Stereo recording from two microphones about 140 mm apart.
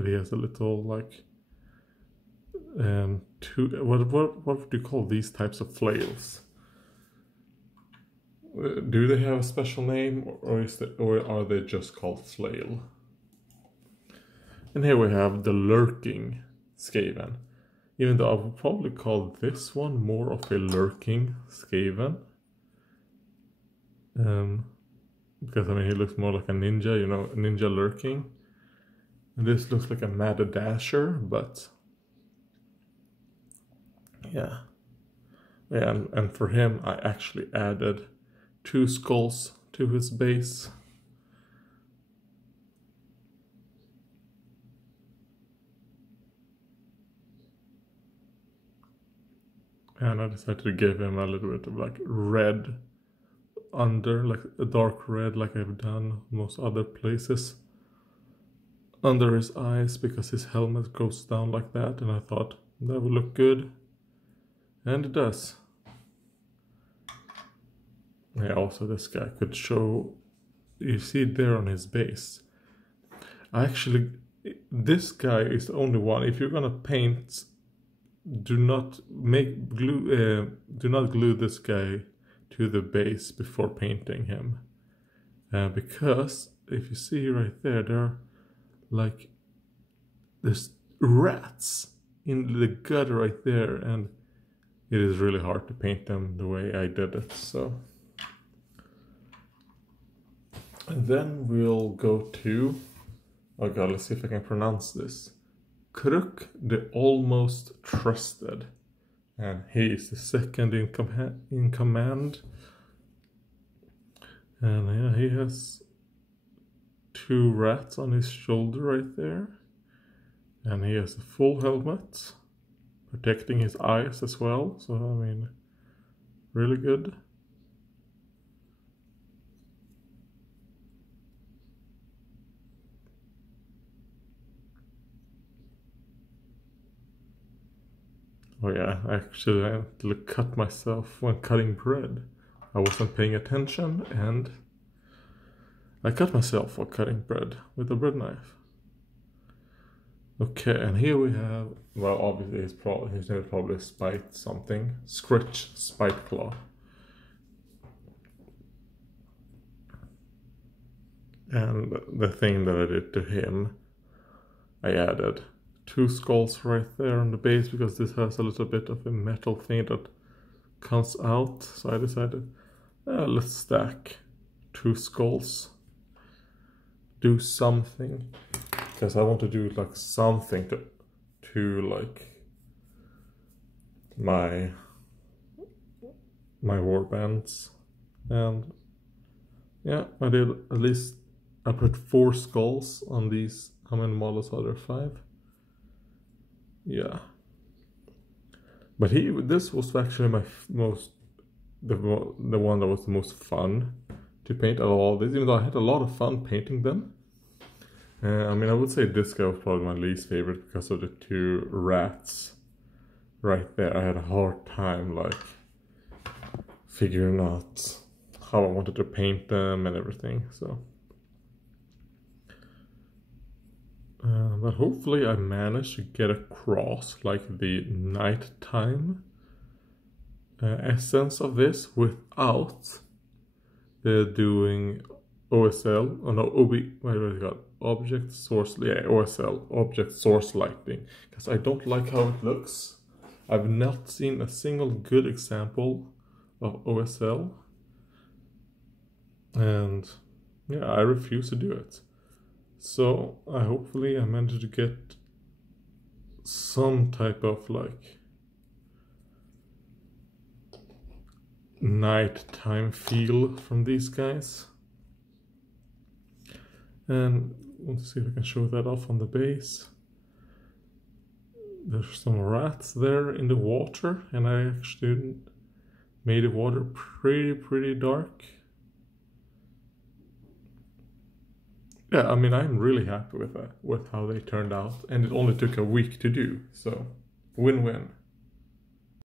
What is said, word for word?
He has a little like um two what what what do you call these types of flails? Do they have a special name, or is it, or are they just called flail? And here we have the lurking Skaven. Even though I would probably call this one more of a lurking Skaven. Um, because I mean he looks more like a ninja, you know, a ninja lurking. And this looks like a mad dasher, but yeah. Yeah, and, and for him I actually added two skulls to his base. And I decided to give him a little bit of like red under, like a dark red like I've done most other places, under his eyes, because his helmet goes down like that, and I thought that would look good. And it does. Yeah, also this guy could show, you see it there on his base. I actually, this guy is the only one, if you're gonna paint, do not make glue, uh, do not glue this guy to the base before painting him. Uh, because if you see right there, there are like, there's rats in the gutter right there, and it is really hard to paint them the way I did it, so. And then we'll go to, oh god, let's see if I can pronounce this. Kruk the Almost Trusted. And he is the second in, com in command. And yeah, he has two rats on his shoulder right there. And he has a full helmet, protecting his eyes as well. So, I mean, really good. Oh yeah, I actually cut myself when cutting bread. I wasn't paying attention and I cut myself while cutting bread with a bread knife. Okay, and here we have, well, obviously his, pro his name is probably Spite something. Scritch Spiteclaw. And the thing that I did to him, I added two skulls right there on the base, because this has a little bit of a metal thing that comes out. So I decided, uh, let's stack two skulls. Do something, because I want to do like something to, to like my my warbands. And yeah, I did at least, I put four skulls on these. How many models are there? Five? Yeah, but he this was actually my most the the one that was the most fun to paint out of all this, even though I had a lot of fun painting them. Uh, I mean, I would say this guy was probably my least favorite because of the two rats right there. I had a hard time like figuring out how I wanted to paint them and everything. So, uh, but hopefully I managed to get across like the nighttime uh, essence of this without uh, doing O S L. Oh no, O B. What do I got? Object source. Yeah, O S L. Object source lighting. Because I don't like how it looks. I've not seen a single good example of O S L. And yeah, I refuse to do it. So I hopefully I managed to get some type of like nighttime feel from these guys. And let's see if I can show that off on the base. There's some rats there in the water, and I actually made the water pretty, pretty dark. Yeah, I mean, I'm really happy with that, with how they turned out, and it only took a week to do, so win-win.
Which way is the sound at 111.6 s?
Centre (ahead or behind).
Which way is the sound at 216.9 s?
10° left (ahead or behind).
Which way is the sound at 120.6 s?
5° left (ahead or behind).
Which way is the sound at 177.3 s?
25° left (ahead or behind).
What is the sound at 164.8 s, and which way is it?
Speech, 10° left (ahead or behind).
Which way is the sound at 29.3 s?
10° right (ahead or behind).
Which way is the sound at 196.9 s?
10° left (ahead or behind).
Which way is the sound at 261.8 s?
5° right (ahead or behind).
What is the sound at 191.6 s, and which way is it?
Speech, 20° left (ahead or behind).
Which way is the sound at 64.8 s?
Centre (ahead or behind).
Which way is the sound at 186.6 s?
10° left (ahead or behind).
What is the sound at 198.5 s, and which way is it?
Speech, 15° left (ahead or behind).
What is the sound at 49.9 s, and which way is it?
Speech, 5° right (ahead or behind).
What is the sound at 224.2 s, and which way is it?
Speech, 10° left (ahead or behind).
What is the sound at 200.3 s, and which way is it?
Speech, 15° left (ahead or behind).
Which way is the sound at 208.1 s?
20° left (ahead or behind).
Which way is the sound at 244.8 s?
5° right (ahead or behind).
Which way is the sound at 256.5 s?
5° right (ahead or behind).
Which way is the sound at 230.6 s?
5° left (ahead or behind).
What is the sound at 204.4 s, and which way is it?
Speech, 35° left (ahead or behind).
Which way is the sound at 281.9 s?
5° right (ahead or behind).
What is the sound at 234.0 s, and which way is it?
Speech, 15° left (ahead or behind).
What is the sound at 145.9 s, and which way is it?
Speech, centre (ahead or behind).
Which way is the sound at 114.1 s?
5° left (ahead or behind).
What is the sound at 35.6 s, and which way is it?
Speech, 5° right (ahead or behind).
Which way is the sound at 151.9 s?
20° left (ahead or behind).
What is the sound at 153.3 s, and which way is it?
Speech, 10° left (ahead or behind).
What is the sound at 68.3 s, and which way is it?
A man's voice, 10° right (ahead or behind).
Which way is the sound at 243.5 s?
5° right (ahead or behind).